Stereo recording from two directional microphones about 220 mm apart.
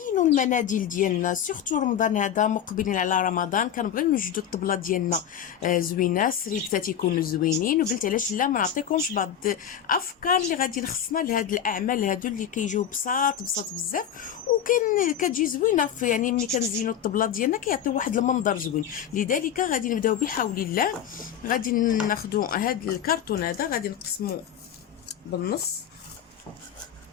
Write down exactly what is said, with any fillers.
كاينوا المناديل ديالنا سورتو رمضان هذا مقبلين على رمضان، كنبغيو نوجدوا الطبله ديالنا زوينه، سريبتات يكونوا زوينين، وقلت علاش لا ما نعطيكمش بعض افكار اللي غادي نخصنا لهاد الاعمال هادو اللي كيجيو بساط بساط بزاف، وكان كتجي زوينه يعني ملي كنزينوا الطبله ديالنا كيعطيو واحد المنظر زوين. لذلك غادي نبداو بحول الله. غادي ناخذوا هاد الكرتون هذا غادي نقسموه بالنص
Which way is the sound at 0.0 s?
35° left (ahead or behind).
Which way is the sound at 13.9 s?
40° left (ahead or behind).